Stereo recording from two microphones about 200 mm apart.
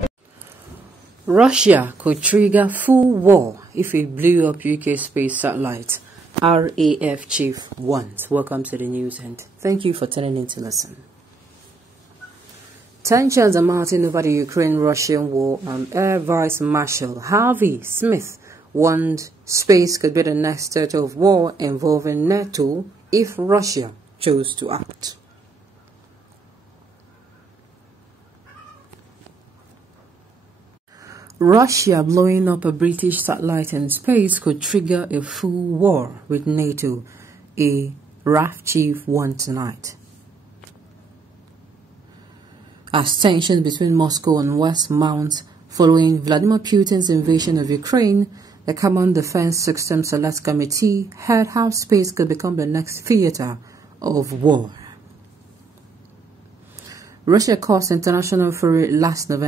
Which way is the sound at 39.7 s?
15° right (ahead or behind).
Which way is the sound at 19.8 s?
15° right (ahead or behind).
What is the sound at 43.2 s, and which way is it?
Speech, 25° right (ahead or behind).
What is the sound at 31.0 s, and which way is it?
Speech, 15° right (ahead or behind).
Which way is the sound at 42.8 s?
25° right (ahead or behind).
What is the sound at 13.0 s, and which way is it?
A woman's voice, 15° right (ahead or behind).